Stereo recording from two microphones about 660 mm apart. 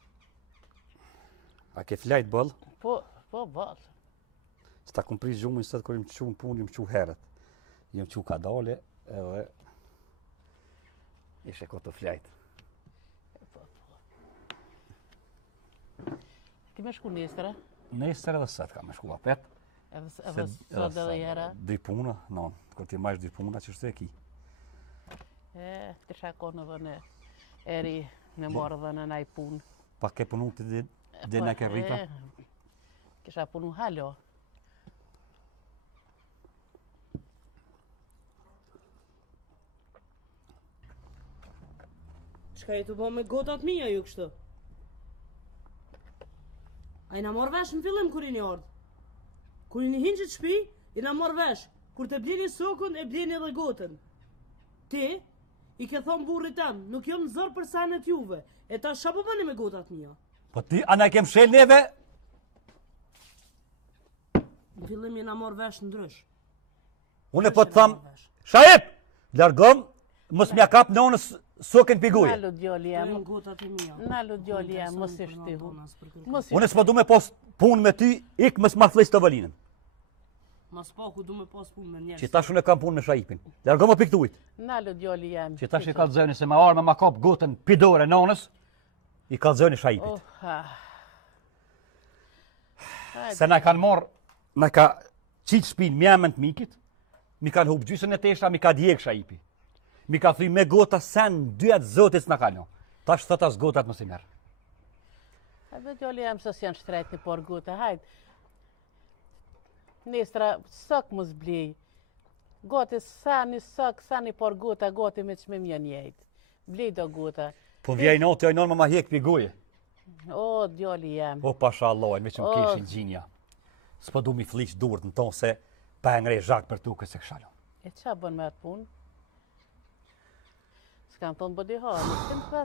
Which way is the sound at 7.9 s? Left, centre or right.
Right.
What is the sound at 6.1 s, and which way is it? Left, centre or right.
Speech, right.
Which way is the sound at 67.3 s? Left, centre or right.
Right.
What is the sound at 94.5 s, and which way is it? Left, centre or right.
Speech, right.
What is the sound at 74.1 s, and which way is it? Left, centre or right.
Speech, left.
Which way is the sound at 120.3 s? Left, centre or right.
Left.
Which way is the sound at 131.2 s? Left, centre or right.
Left.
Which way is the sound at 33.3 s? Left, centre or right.
Left.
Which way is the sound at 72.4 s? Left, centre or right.
Left.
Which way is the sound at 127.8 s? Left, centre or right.
Left.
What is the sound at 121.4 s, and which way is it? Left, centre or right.
Speech, right.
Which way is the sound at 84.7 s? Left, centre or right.
Left.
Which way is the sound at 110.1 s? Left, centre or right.
Left.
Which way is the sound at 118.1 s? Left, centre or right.
Right.